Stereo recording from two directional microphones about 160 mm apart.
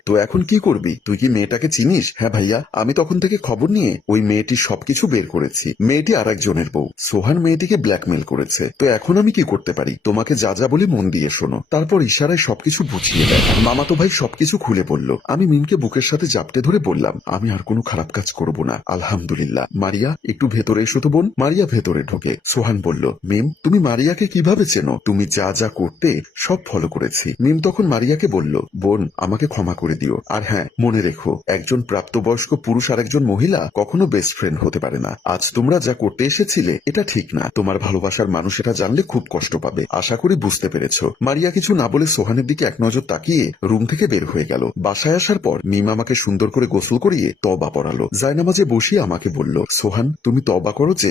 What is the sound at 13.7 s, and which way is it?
Speech, 20° left (ahead or behind).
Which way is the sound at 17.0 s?
25° left (ahead or behind).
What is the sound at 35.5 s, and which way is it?
Speech, 20° left (ahead or behind).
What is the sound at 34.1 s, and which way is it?
Speech, 20° left (ahead or behind).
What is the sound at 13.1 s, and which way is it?
Speech, centre (ahead or behind).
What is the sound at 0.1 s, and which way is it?
Speech, 20° left (ahead or behind).